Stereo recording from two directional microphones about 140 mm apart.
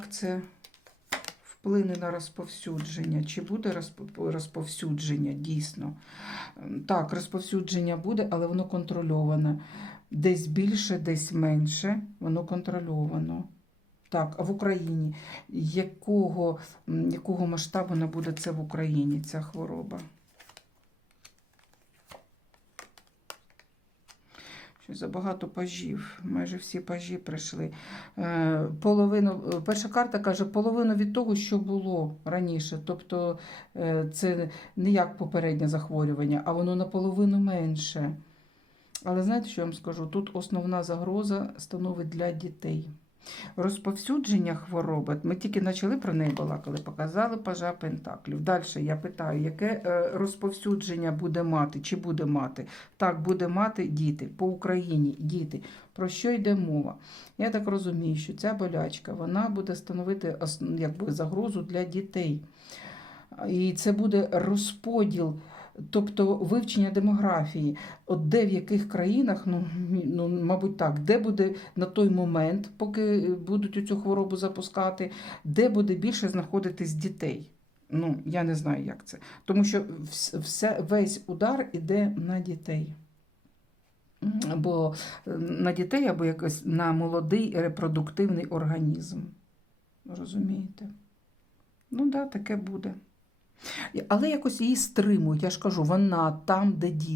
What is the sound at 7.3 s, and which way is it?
Speech, 35° left (ahead or behind).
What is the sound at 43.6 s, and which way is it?
Speech, 15° left (ahead or behind).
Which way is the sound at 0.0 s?
Centre (ahead or behind).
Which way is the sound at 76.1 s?
15° left (ahead or behind).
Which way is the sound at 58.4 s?
30° left (ahead or behind).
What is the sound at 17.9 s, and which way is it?
Speech, 5° left (ahead or behind).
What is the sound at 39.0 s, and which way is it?
Speech, 30° left (ahead or behind).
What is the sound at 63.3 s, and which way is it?
Speech, 30° left (ahead or behind).